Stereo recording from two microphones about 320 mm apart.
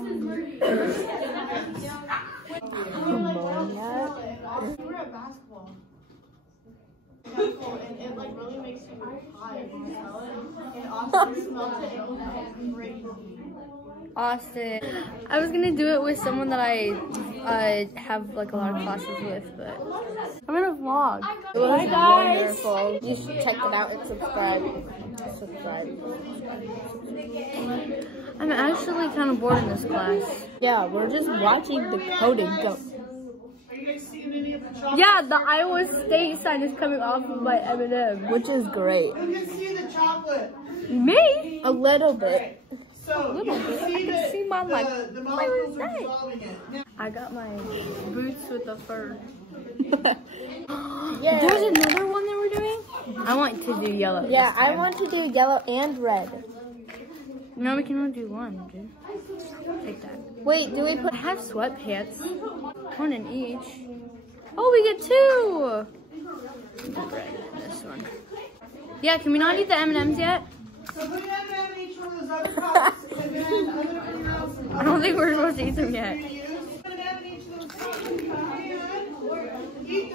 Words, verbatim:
Ammonia. We're at basketball. And it like really makes you high if you smell it. And Austin smells it and it's crazy. Austin. I was gonna do it with someone that I uh, have like a lot of classes with, but I'm gonna vlog. It was Hi guys. Wonderful. You should check it out and subscribe. Subscribe. I'm actually kind of bored in this class. Yeah, we're just watching the coding go. Yeah, the Iowa State sign is coming off of my M and M, which is great. You can see the chocolate. Me? A little bit. So, a little bit. I can see my like. The, the I got my boots with the fur. Yeah. There's another one that we're doing. I want to do yellow. Yeah, I want to do yellow and red. No, we can only do one, dude. Take that. Wait, do we put half sweatpants? One in each. Oh, we get two! This one. Yeah, can we not eat the M and M's yet? So put an M and M in each one of those other cups, and then I'm gonna put your house in. I don't think we're supposed to eat them yet.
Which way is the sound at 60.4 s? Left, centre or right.
Centre.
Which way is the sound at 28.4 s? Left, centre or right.
Centre.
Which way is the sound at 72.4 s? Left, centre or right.
Centre.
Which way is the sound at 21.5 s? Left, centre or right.
Centre.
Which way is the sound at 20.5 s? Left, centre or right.
Centre.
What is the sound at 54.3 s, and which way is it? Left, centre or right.
A woman's voice, centre.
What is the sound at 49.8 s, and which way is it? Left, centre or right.
Speech, right.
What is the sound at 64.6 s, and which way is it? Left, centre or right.
A woman's voice, centre.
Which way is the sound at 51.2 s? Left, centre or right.
Centre.